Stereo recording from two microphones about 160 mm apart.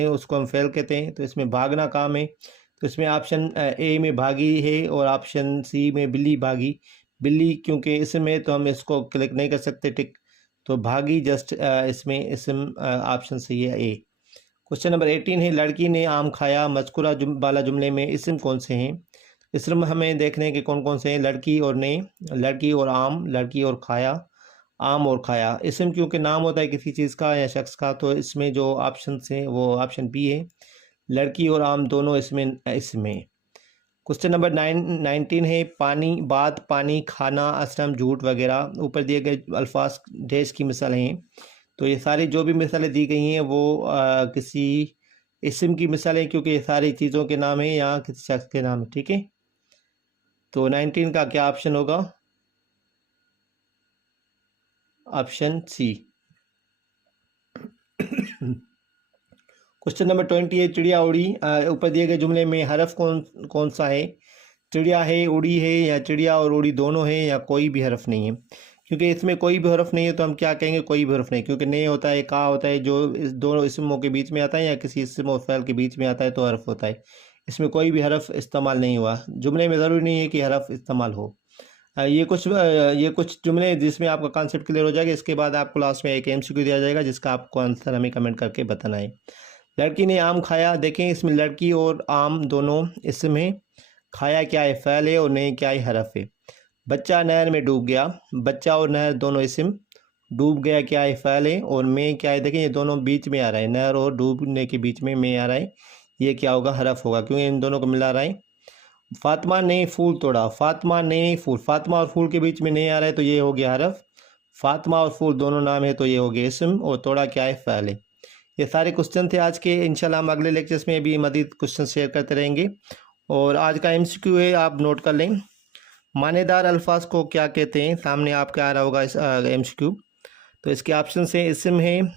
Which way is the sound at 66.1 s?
45° right (ahead or behind).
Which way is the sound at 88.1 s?
45° right (ahead or behind).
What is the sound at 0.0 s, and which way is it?
Speech, 40° right (ahead or behind).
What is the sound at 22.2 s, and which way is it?
Speech, 40° right (ahead or behind).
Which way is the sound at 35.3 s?
45° right (ahead or behind).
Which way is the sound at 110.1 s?
35° right (ahead or behind).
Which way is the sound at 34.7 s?
30° right (ahead or behind).